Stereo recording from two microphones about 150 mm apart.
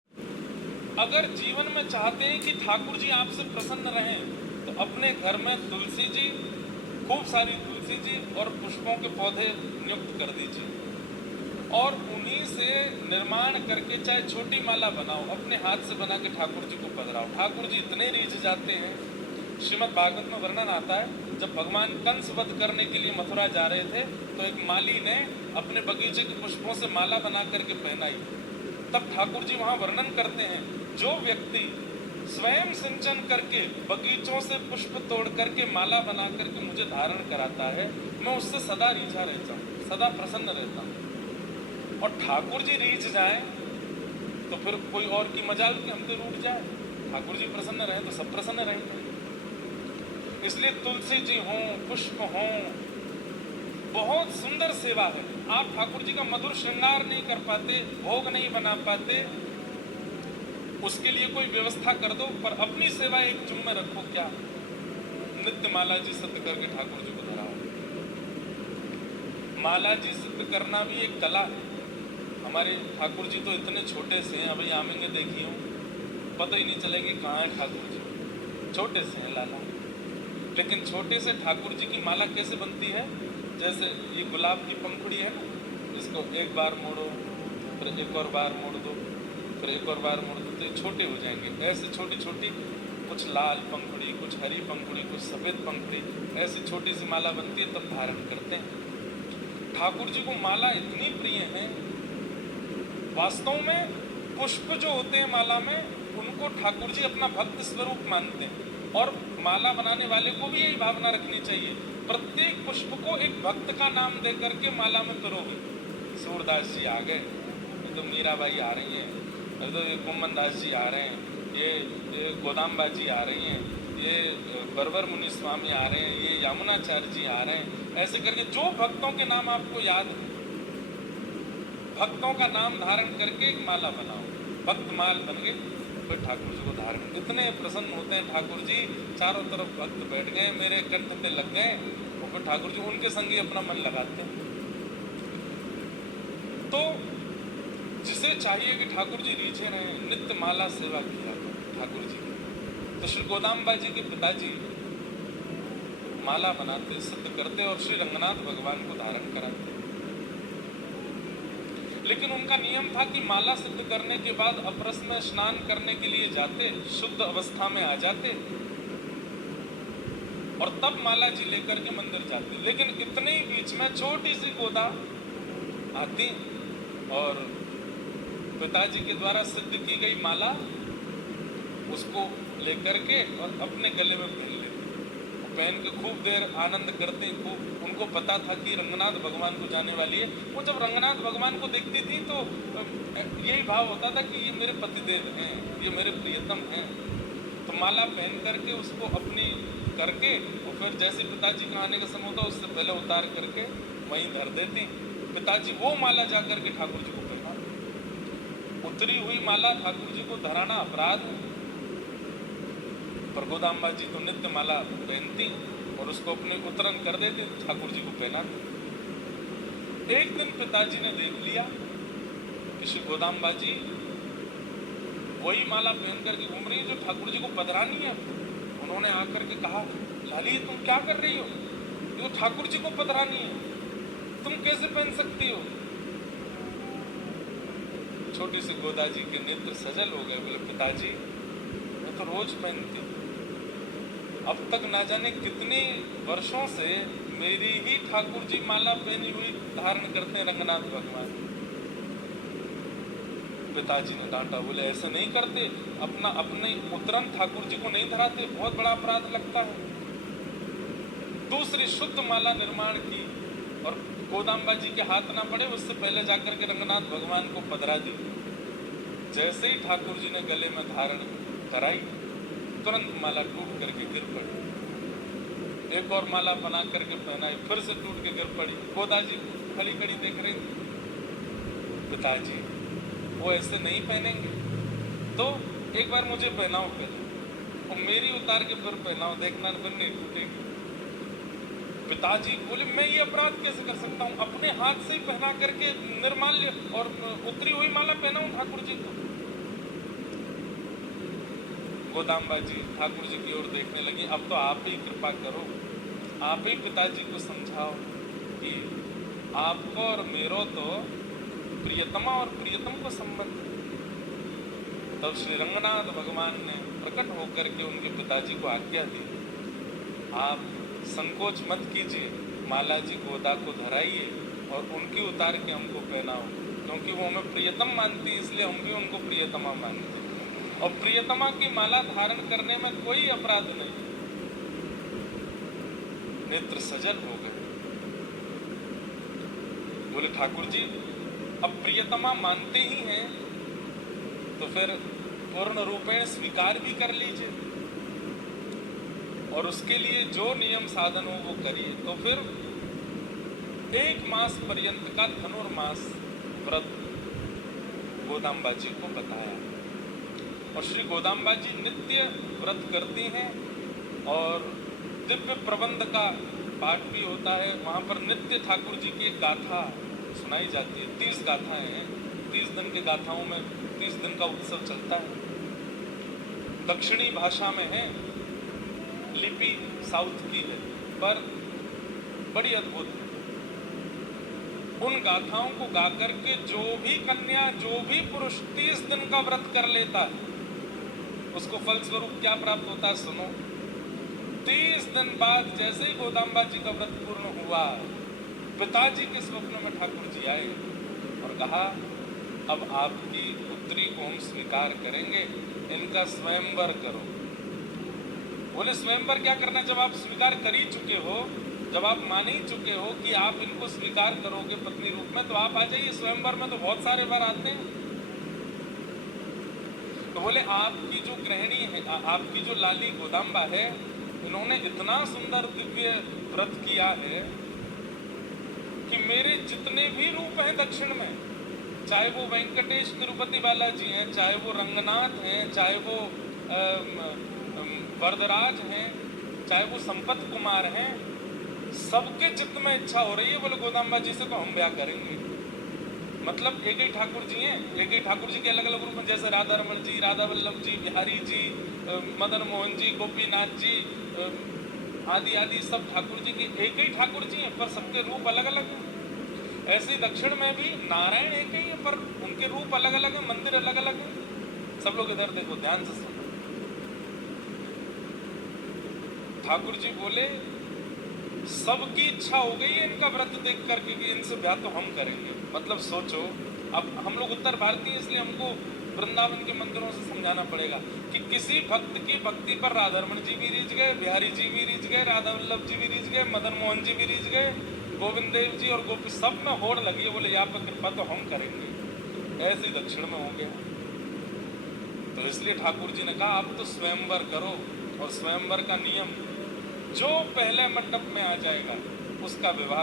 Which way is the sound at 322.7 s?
30° left (ahead or behind).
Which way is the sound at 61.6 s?
30° left (ahead or behind).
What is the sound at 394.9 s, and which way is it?
A man's voice, 30° left (ahead or behind).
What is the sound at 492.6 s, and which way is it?
Speech, 30° left (ahead or behind).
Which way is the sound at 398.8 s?
30° left (ahead or behind).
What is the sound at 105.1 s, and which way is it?
Speech, 30° left (ahead or behind).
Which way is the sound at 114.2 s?
30° left (ahead or behind).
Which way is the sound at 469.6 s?
30° left (ahead or behind).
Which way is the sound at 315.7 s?
30° left (ahead or behind).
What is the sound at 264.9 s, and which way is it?
Speech, 30° left (ahead or behind).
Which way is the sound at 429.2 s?
30° left (ahead or behind).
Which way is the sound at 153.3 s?
30° left (ahead or behind).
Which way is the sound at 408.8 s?
30° left (ahead or behind).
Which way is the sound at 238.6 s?
30° left (ahead or behind).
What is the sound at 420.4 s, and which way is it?
Speech, 30° left (ahead or behind).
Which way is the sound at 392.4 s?
30° left (ahead or behind).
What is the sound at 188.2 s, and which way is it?
A man's voice, 30° left (ahead or behind).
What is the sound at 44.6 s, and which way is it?
Speech, 25° left (ahead or behind).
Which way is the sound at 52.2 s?
25° left (ahead or behind).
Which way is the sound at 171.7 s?
30° left (ahead or behind).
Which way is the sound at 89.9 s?
30° left (ahead or behind).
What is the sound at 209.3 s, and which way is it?
Speech, 30° left (ahead or behind).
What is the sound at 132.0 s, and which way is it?
Speech, 30° left (ahead or behind).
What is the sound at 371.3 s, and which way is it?
Speech, 35° left (ahead or behind).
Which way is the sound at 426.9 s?
35° left (ahead or behind).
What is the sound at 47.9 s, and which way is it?
Speech, 30° left (ahead or behind).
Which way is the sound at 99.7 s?
30° left (ahead or behind).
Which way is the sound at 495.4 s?
30° left (ahead or behind).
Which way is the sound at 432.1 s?
30° left (ahead or behind).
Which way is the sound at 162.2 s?
30° left (ahead or behind).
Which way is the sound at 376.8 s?
25° left (ahead or behind).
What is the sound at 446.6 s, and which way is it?
Speech, 30° left (ahead or behind).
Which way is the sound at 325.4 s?
30° left (ahead or behind).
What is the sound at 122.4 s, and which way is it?
Speech, 30° left (ahead or behind).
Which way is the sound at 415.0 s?
30° left (ahead or behind).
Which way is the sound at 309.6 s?
25° left (ahead or behind).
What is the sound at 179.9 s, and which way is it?
Speech, 35° right (ahead or behind).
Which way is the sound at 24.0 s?
30° left (ahead or behind).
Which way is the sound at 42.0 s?
25° left (ahead or behind).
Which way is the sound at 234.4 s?
30° left (ahead or behind).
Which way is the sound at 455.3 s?
30° left (ahead or behind).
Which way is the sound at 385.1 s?
30° left (ahead or behind).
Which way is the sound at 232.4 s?
30° left (ahead or behind).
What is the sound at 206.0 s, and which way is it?
Speech, 30° left (ahead or behind).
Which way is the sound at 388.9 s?
30° left (ahead or behind).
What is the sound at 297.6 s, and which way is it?
Speech, 25° left (ahead or behind).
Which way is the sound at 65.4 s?
25° left (ahead or behind).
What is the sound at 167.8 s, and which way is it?
Vehicle, 30° left (ahead or behind).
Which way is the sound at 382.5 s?
30° left (ahead or behind).